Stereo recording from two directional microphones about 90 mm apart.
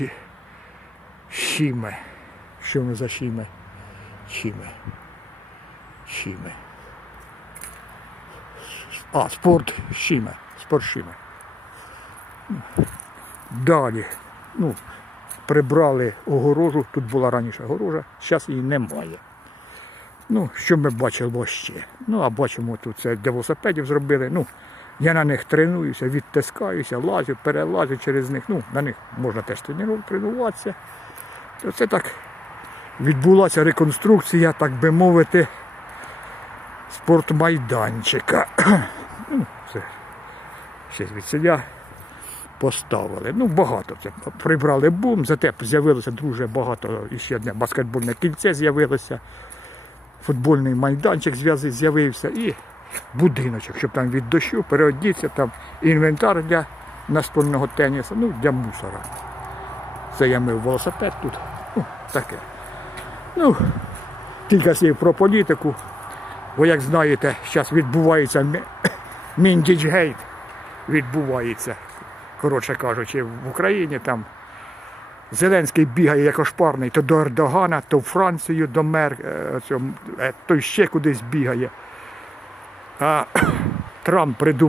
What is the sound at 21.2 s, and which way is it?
Speech, 40° left (ahead or behind).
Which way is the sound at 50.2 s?
35° left (ahead or behind).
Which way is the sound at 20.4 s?
30° left (ahead or behind).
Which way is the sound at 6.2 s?
60° left (ahead or behind).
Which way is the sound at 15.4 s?
35° left (ahead or behind).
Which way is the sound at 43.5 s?
30° left (ahead or behind).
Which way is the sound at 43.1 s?
40° left (ahead or behind).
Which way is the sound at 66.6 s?
Centre (ahead or behind).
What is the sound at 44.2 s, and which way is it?
Speech, 40° left (ahead or behind).